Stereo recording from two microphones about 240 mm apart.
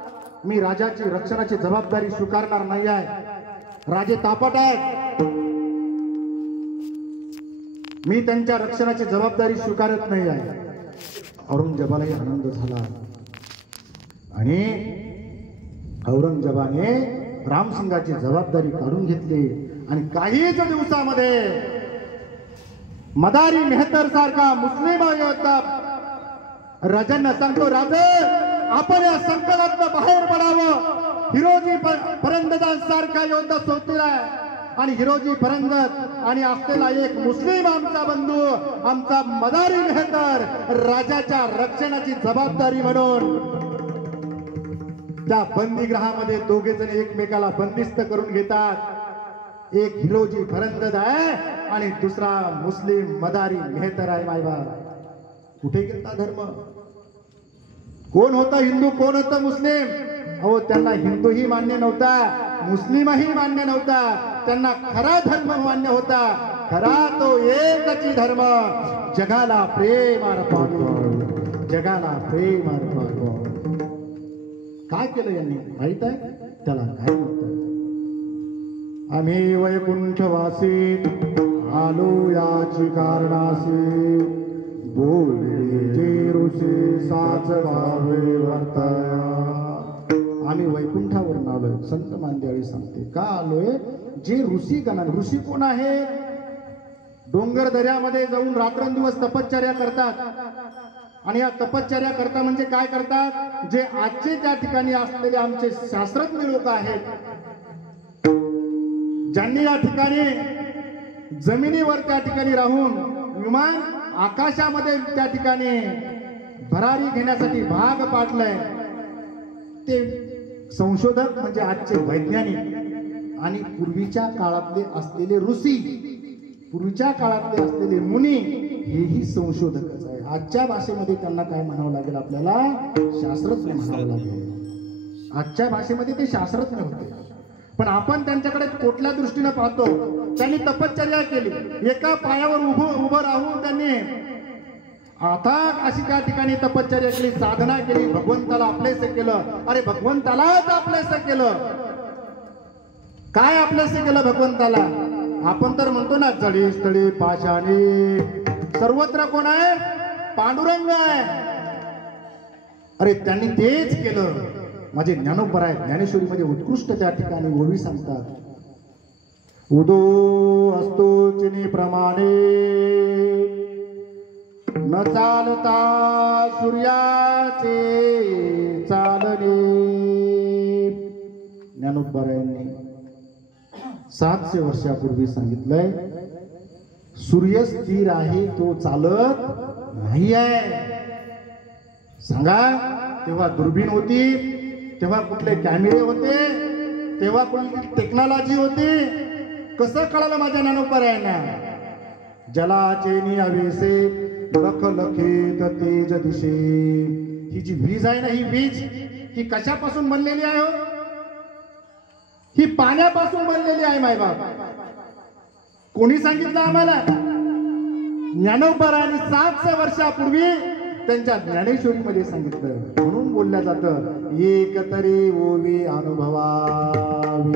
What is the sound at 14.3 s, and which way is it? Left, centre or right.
Speech, right.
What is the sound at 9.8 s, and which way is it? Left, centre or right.
A man's voice, right.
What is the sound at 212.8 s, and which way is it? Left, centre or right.
A man's voice, right.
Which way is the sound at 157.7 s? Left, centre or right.
Centre.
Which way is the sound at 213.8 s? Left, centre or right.
Right.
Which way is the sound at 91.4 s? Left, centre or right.
Right.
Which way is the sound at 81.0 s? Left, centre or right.
Right.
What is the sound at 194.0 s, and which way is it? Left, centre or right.
A man's voice, centre.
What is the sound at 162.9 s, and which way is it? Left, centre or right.
A man's voice, centre.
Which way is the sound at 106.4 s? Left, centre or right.
Centre.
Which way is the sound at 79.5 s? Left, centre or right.
Right.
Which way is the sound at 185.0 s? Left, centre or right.
Right.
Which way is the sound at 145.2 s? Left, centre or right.
Centre.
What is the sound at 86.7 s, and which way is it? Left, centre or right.
Mantra, centre.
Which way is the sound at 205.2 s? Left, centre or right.
Centre.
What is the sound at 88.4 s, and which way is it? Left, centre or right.
A man's voice, right.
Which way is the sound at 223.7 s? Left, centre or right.
Right.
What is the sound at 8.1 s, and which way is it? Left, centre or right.
A man's voice, centre.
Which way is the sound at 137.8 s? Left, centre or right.
Right.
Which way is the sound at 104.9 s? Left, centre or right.
Right.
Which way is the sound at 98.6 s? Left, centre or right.
Right.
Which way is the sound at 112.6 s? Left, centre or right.
Right.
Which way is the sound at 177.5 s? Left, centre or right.
Right.